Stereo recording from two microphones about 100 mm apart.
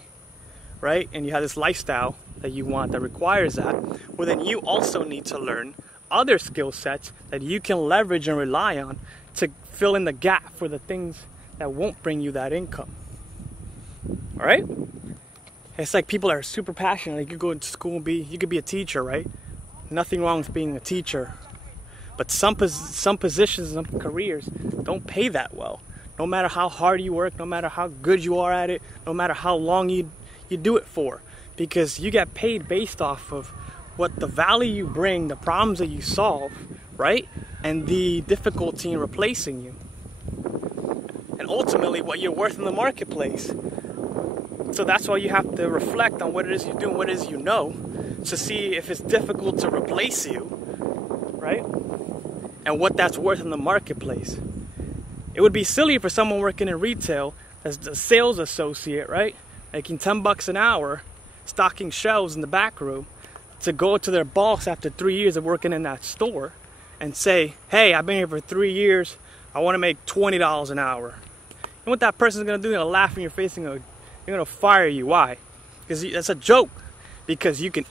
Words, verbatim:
right, and you have this lifestyle that you want that requires that, well then you also need to learn other skill sets that you can leverage and rely on to fill in the gap for the things that won't bring you that income. All right? It's like people are super passionate. Like you go to school and be, you could be a teacher, right? Nothing wrong with being a teacher. But some pos some positions, some careers don't pay that well. No matter how hard you work, no matter how good you are at it, no matter how long you you do it for, because you get paid based off of what the value you bring, the problems that you solve, right? And the difficulty in replacing you. And ultimately what you're worth in the marketplace. So that's why you have to reflect on what it is you do and what it is you know to see if it's difficult to replace you, right? And what that's worth in the marketplace. It would be silly for someone working in retail as a sales associate, right? Making ten bucks an hour, stocking shelves in the back room, to go to their boss after three years of working in that store and say, hey, I've been here for three years, I want to make twenty dollars an hour. And what that person's going to do, they're going to laugh in your face and go, they're going to fire you. Why? Because that's a joke. Because you can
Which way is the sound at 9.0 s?
10° right (ahead or behind).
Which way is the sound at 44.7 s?
15° right (ahead or behind).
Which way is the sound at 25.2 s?
5° left (ahead or behind).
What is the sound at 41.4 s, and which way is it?
Speech, centre (ahead or behind).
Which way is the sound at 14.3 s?
15° right (ahead or behind).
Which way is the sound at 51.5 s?
15° right (ahead or behind).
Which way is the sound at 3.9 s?
5° left (ahead or behind).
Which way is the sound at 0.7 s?
Centre (ahead or behind).